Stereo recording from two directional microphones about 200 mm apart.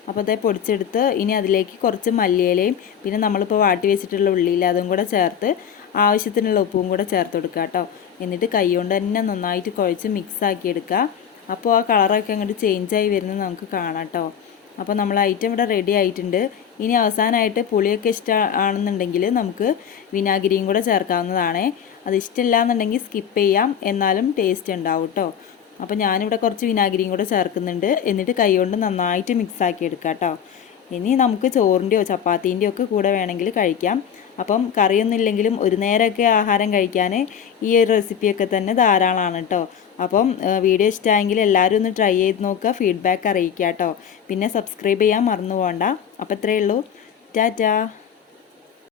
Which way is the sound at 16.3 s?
45° left (ahead or behind).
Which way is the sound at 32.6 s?
40° left (ahead or behind).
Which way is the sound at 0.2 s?
45° left (ahead or behind).